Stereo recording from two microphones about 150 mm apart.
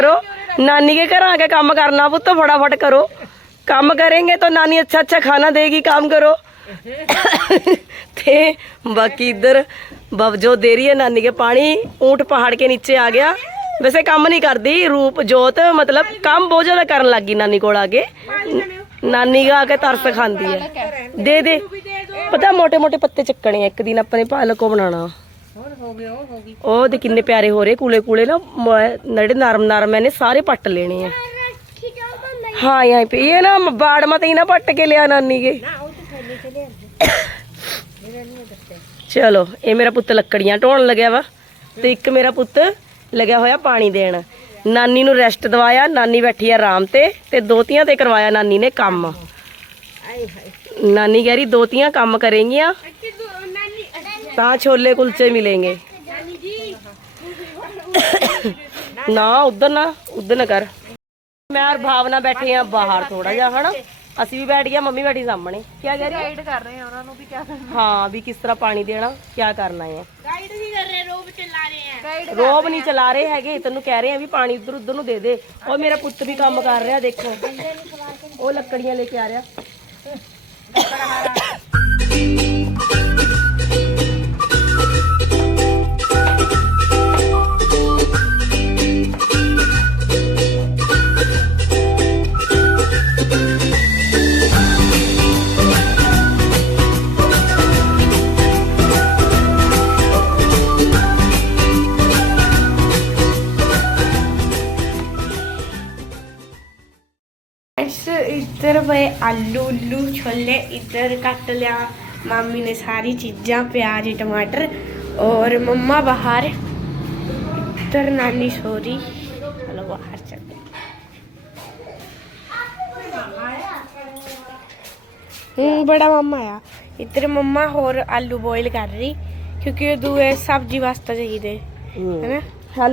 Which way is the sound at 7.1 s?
10° left (ahead or behind).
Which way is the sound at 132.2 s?
5° right (ahead or behind).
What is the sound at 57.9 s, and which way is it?
Cough, 15° right (ahead or behind).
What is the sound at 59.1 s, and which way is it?
Speech, 20° right (ahead or behind).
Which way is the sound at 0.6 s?
15° left (ahead or behind).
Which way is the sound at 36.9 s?
15° left (ahead or behind).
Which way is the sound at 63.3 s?
20° right (ahead or behind).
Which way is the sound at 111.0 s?
10° right (ahead or behind).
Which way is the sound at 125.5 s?
50° left (ahead or behind).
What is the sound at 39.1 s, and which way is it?
Speech, 15° left (ahead or behind).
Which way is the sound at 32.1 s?
55° left (ahead or behind).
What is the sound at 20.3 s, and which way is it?
A woman's voice, 65° left (ahead or behind).